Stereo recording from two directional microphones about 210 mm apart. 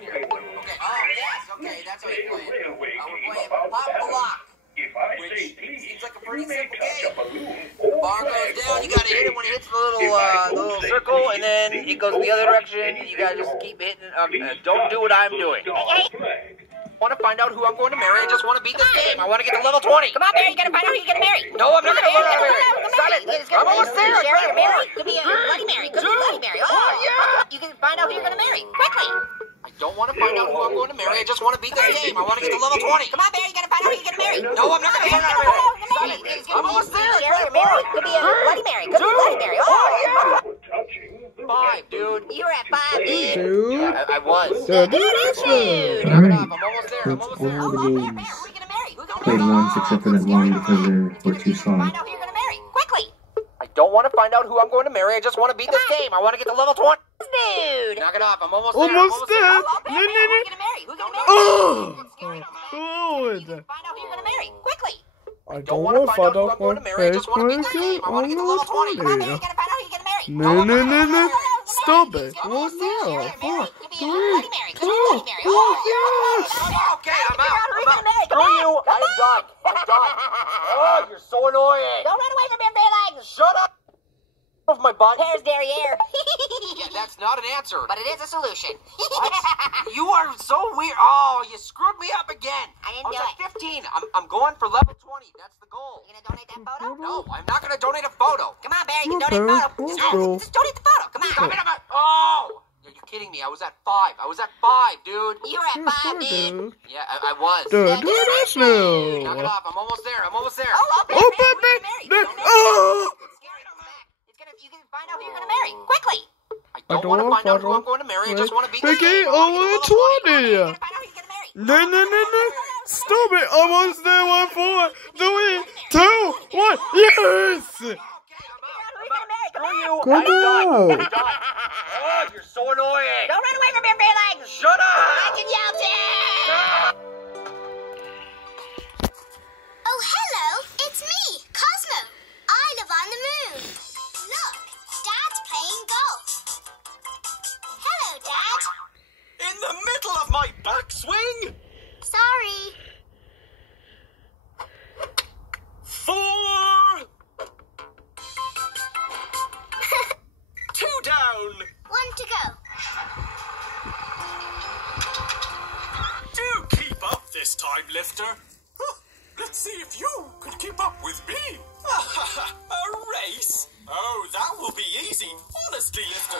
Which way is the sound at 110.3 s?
25° left (ahead or behind).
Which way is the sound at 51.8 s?
15° left (ahead or behind).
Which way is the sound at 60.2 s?
10° left (ahead or behind).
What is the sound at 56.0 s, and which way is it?
Speech, 25° left (ahead or behind).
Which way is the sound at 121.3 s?
25° left (ahead or behind).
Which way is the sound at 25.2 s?
65° left (ahead or behind).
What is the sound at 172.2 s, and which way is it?
Music, 25° left (ahead or behind).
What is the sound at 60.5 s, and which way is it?
Speech, 25° left (ahead or behind).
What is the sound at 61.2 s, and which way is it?
Groan, 10° left (ahead or behind).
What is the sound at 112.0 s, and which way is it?
Laughter, 15° left (ahead or behind).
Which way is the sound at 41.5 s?
30° left (ahead or behind).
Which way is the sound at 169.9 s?
10° left (ahead or behind).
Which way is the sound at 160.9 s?
30° left (ahead or behind).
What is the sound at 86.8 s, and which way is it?
Speech, 25° left (ahead or behind).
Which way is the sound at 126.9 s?
5° right (ahead or behind).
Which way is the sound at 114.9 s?
20° left (ahead or behind).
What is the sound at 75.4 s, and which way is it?
Speech, 20° left (ahead or behind).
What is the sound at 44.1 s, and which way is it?
Speech, 30° left (ahead or behind).